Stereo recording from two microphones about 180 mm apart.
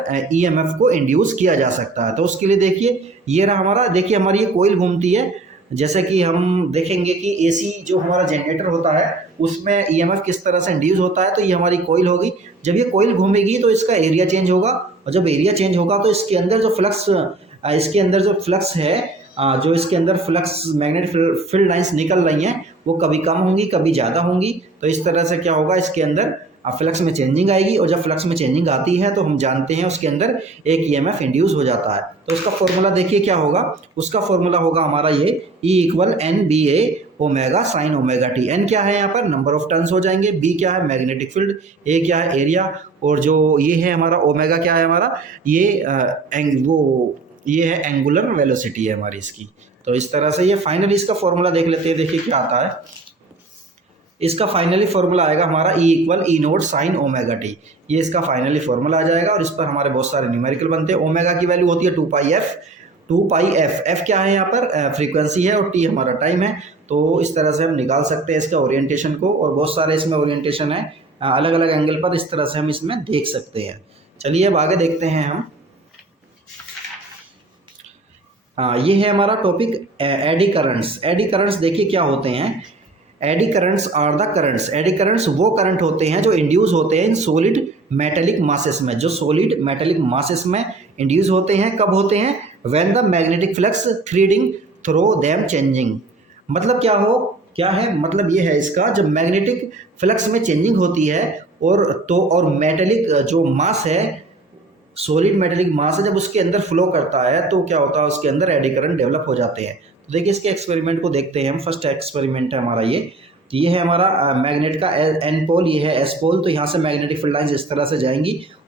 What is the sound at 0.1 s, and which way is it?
Speech, 45° right (ahead or behind).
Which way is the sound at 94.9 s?
40° right (ahead or behind).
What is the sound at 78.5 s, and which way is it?
Speech, 35° right (ahead or behind).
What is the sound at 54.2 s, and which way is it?
A man's voice, 35° right (ahead or behind).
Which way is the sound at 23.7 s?
35° right (ahead or behind).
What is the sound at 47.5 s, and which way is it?
A man's voice, 45° right (ahead or behind).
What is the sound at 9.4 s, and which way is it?
Speech, 40° right (ahead or behind).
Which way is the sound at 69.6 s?
30° right (ahead or behind).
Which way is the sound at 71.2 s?
30° right (ahead or behind).